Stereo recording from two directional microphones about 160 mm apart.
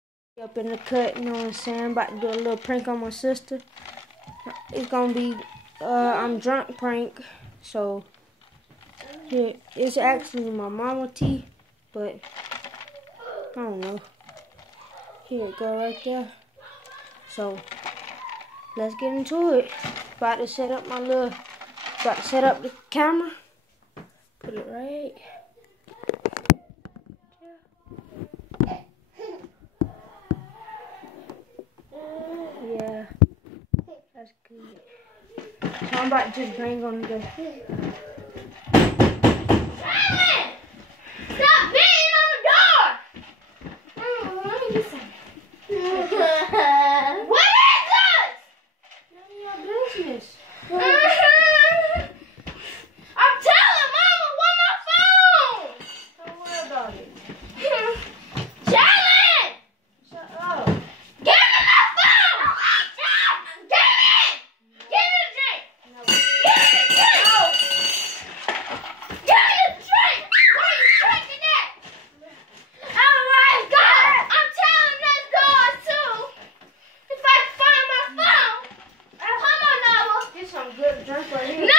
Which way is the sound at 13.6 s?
10° right (ahead or behind).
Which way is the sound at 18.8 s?
Centre (ahead or behind).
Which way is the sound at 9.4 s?
40° right (ahead or behind).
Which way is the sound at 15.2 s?
35° right (ahead or behind).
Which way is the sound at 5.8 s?
Centre (ahead or behind).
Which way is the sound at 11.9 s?
Centre (ahead or behind).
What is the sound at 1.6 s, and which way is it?
Speech, 10° right (ahead or behind).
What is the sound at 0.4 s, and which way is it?
Speech, centre (ahead or behind).